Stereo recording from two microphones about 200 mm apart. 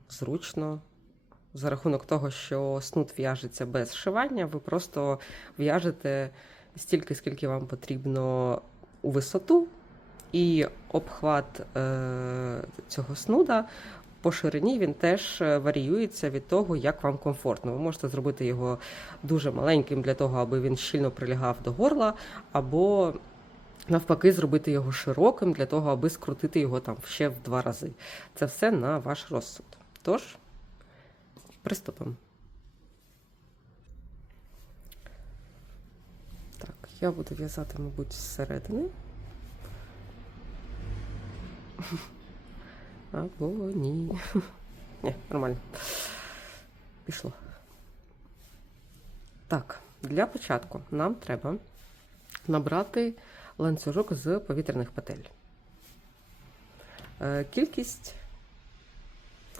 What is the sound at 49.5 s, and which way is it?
Speech, 10° right (ahead or behind).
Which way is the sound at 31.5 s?
Centre (ahead or behind).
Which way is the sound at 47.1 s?
15° right (ahead or behind).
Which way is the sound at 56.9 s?
10° right (ahead or behind).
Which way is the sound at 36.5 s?
15° right (ahead or behind).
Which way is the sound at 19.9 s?
Centre (ahead or behind).